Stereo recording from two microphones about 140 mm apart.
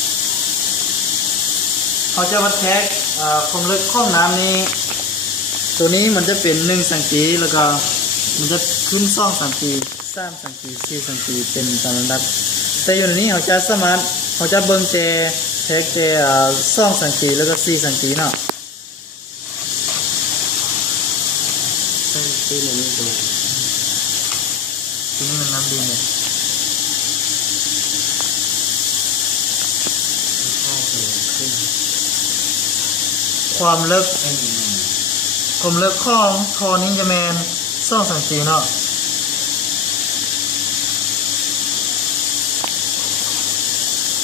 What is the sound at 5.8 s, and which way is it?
Speech, 25° left (ahead or behind).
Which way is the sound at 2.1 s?
15° left (ahead or behind).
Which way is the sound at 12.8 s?
25° left (ahead or behind).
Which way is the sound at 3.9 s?
25° left (ahead or behind).